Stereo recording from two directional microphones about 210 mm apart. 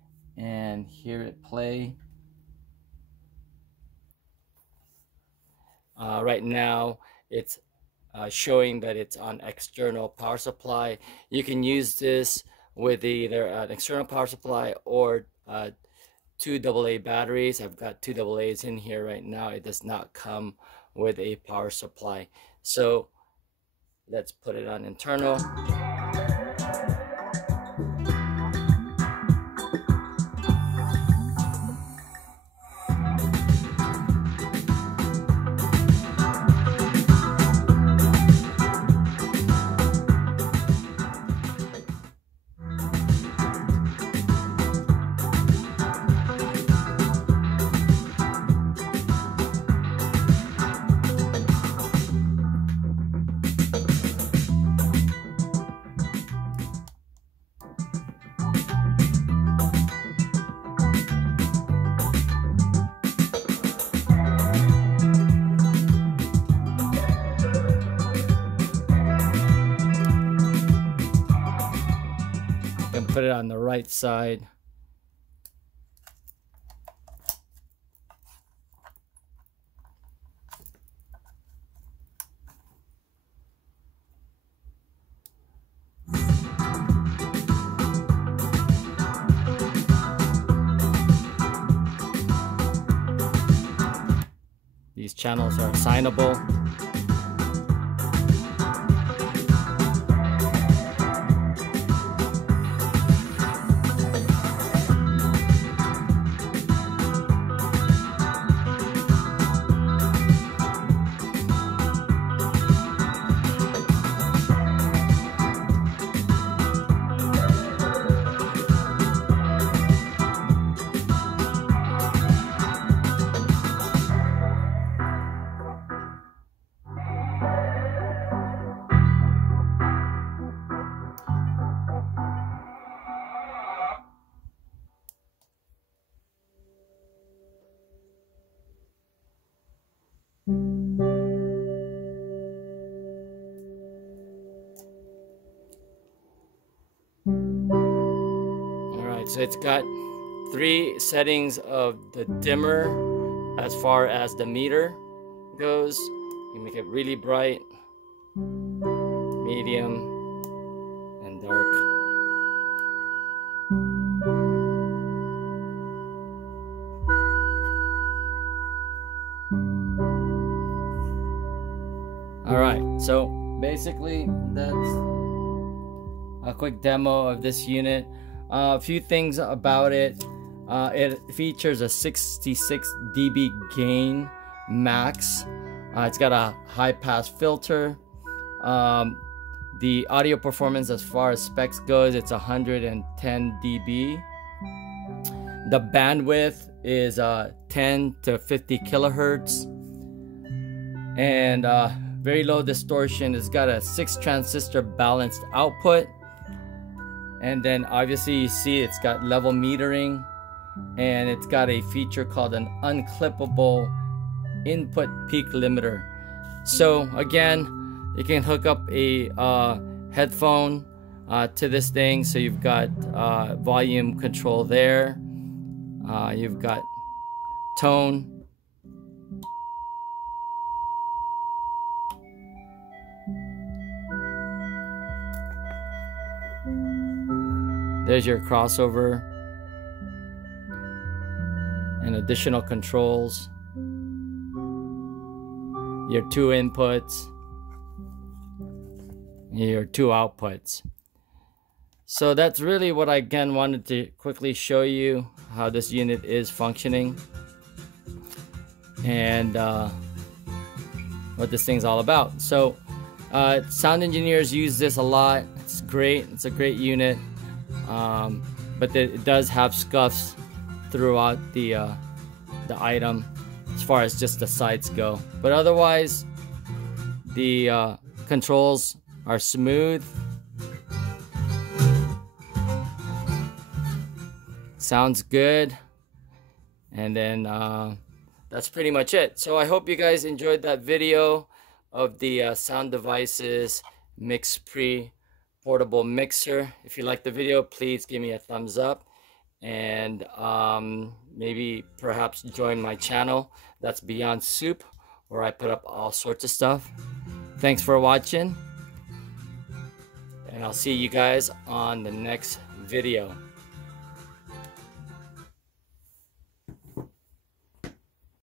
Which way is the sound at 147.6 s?
20° left (ahead or behind).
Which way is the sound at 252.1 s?
40° right (ahead or behind).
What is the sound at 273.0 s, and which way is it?
Speech, 30° right (ahead or behind).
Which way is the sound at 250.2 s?
35° right (ahead or behind).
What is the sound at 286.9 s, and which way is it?
Speech, 40° right (ahead or behind).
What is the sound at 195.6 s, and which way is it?
Speech, 35° right (ahead or behind).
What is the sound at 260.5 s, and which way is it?
Music, 20° left (ahead or behind).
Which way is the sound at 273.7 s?
35° right (ahead or behind).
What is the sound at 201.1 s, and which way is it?
Speech, 45° right (ahead or behind).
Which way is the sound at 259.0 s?
35° right (ahead or behind).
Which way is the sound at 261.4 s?
30° right (ahead or behind).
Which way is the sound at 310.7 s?
35° right (ahead or behind).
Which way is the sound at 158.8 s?
15° left (ahead or behind).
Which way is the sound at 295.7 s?
45° right (ahead or behind).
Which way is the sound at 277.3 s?
35° right (ahead or behind).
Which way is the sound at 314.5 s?
20° left (ahead or behind).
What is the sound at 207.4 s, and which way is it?
Speech, 45° right (ahead or behind).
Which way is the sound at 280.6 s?
20° left (ahead or behind).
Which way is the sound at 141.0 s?
15° left (ahead or behind).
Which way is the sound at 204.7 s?
30° right (ahead or behind).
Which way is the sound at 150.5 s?
40° right (ahead or behind).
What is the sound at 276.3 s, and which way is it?
Music, 20° left (ahead or behind).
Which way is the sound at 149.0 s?
35° right (ahead or behind).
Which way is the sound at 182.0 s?
35° right (ahead or behind).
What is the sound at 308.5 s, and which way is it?
Music, 15° left (ahead or behind).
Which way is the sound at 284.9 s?
40° right (ahead or behind).